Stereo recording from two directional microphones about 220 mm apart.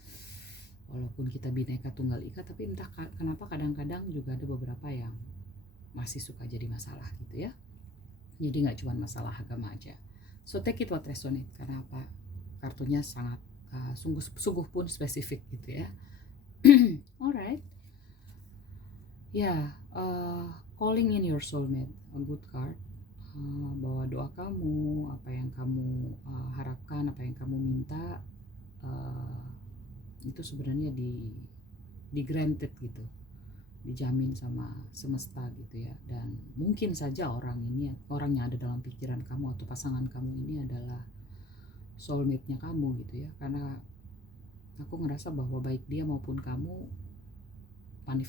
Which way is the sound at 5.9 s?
50° left (ahead or behind).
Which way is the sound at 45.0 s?
45° left (ahead or behind).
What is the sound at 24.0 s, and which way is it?
Speech, 50° left (ahead or behind).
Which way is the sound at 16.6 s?
45° left (ahead or behind).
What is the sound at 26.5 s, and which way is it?
Speech, 50° left (ahead or behind).